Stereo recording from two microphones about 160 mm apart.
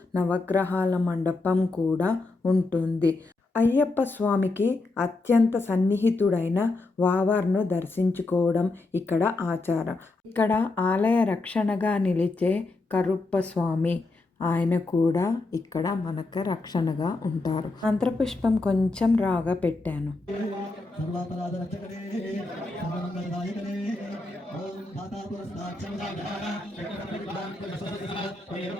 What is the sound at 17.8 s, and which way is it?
A woman's voice, 5° left (ahead or behind).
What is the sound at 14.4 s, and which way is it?
Speech, 10° left (ahead or behind).